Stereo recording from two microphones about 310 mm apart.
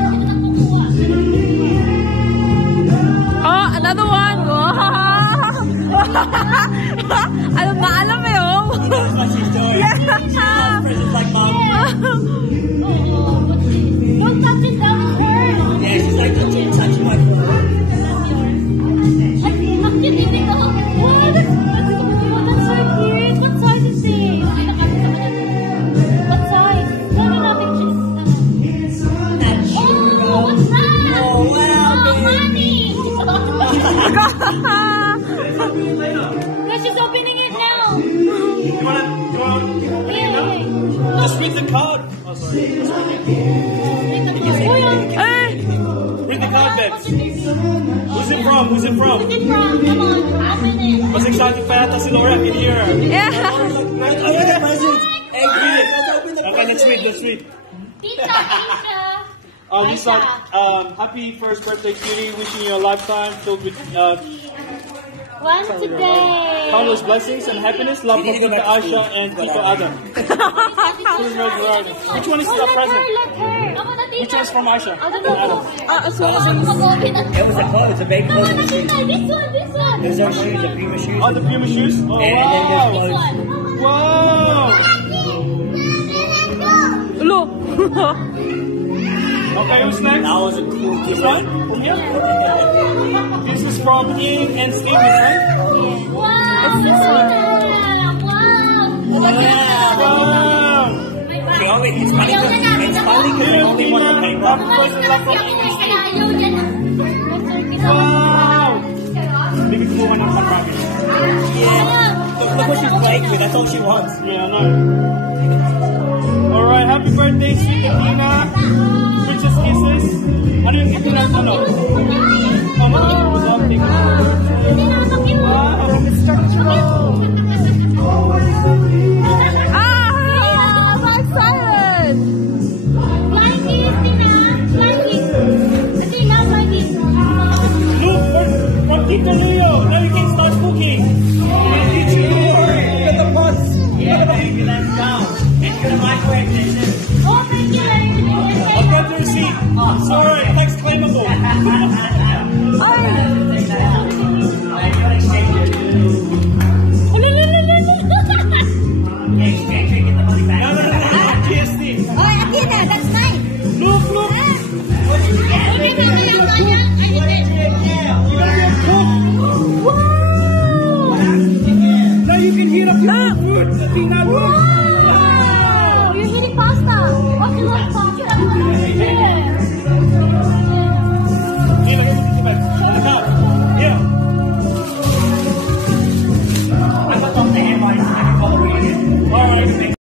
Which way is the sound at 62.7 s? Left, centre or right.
Centre.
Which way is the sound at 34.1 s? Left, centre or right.
Centre.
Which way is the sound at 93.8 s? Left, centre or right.
Centre.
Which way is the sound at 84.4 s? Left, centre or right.
Right.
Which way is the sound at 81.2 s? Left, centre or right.
Centre.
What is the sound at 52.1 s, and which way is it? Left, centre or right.
Speech, right.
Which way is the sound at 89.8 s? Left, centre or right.
Right.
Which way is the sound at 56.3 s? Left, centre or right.
Right.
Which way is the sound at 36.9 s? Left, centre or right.
Right.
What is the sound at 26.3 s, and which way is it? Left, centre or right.
Music, right.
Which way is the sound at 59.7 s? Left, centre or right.
Centre.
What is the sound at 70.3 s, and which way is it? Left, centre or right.
Speech, centre.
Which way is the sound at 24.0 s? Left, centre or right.
Right.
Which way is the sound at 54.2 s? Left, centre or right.
Right.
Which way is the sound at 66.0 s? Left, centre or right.
Centre.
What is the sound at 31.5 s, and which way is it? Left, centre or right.
Music, right.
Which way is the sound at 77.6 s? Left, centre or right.
Right.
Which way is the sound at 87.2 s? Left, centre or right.
Centre.